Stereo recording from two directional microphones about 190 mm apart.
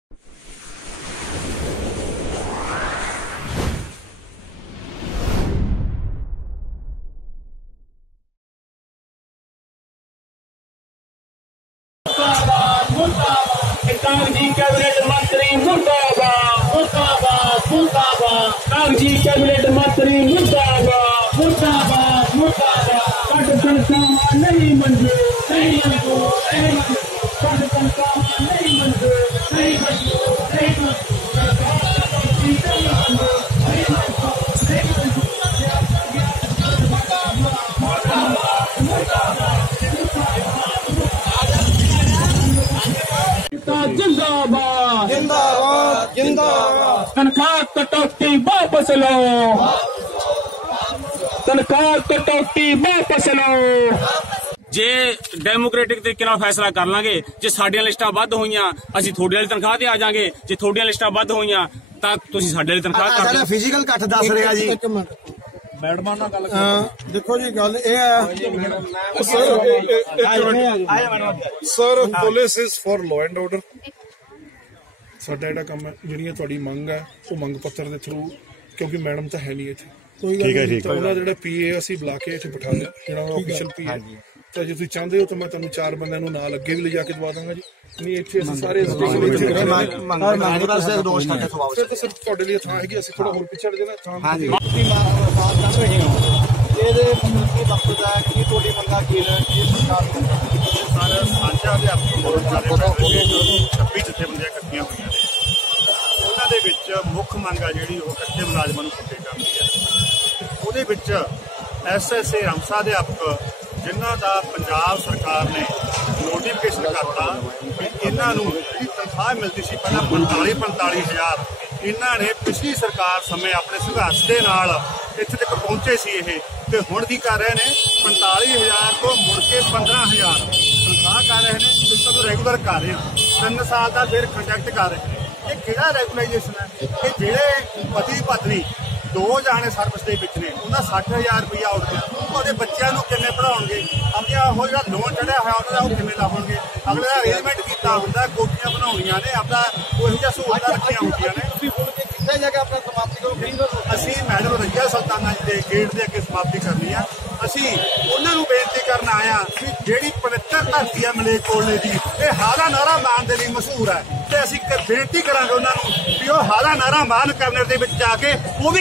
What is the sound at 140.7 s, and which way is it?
A man's voice, 15° right (ahead or behind).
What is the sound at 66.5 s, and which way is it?
A man's voice, 5° left (ahead or behind).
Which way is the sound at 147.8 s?
15° right (ahead or behind).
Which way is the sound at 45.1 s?
20° left (ahead or behind).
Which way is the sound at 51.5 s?
25° left (ahead or behind).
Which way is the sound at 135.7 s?
15° right (ahead or behind).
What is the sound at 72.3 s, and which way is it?
Speech, 45° right (ahead or behind).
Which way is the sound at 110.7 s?
5° right (ahead or behind).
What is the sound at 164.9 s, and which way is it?
A man's voice, 15° right (ahead or behind).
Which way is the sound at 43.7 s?
20° right (ahead or behind).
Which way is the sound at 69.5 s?
40° left (ahead or behind).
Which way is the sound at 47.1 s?
10° right (ahead or behind).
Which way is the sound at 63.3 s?
20° right (ahead or behind).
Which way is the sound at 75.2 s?
60° right (ahead or behind).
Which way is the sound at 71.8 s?
30° right (ahead or behind).